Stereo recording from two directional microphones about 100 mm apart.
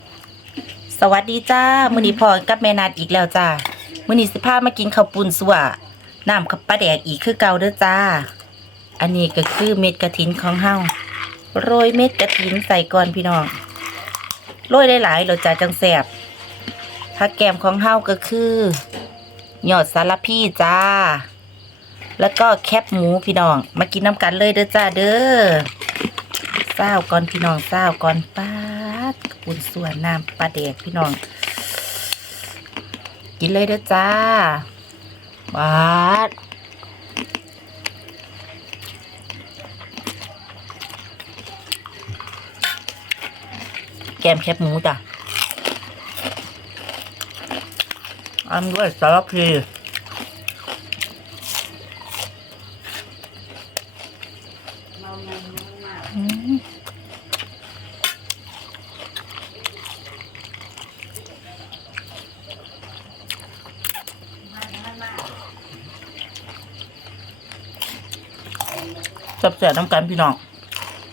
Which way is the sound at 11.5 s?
30° right (ahead or behind).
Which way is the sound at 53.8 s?
35° right (ahead or behind).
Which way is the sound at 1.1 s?
25° right (ahead or behind).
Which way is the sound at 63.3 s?
20° right (ahead or behind).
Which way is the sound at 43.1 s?
30° right (ahead or behind).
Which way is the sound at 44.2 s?
30° right (ahead or behind).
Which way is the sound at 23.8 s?
30° right (ahead or behind).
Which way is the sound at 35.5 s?
30° right (ahead or behind).